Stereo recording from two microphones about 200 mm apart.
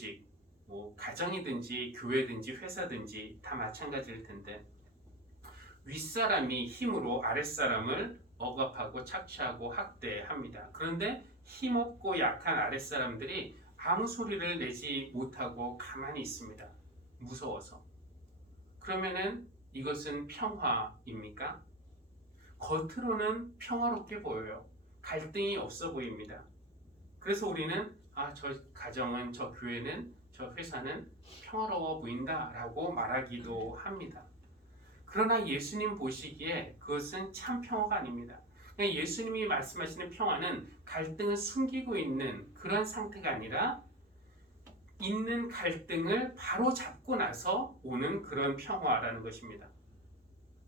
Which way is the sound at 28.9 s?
50° right (ahead or behind).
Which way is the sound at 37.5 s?
55° right (ahead or behind).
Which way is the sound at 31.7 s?
50° right (ahead or behind).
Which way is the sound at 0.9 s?
50° right (ahead or behind).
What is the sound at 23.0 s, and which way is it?
Speech, 50° right (ahead or behind).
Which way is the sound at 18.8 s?
50° right (ahead or behind).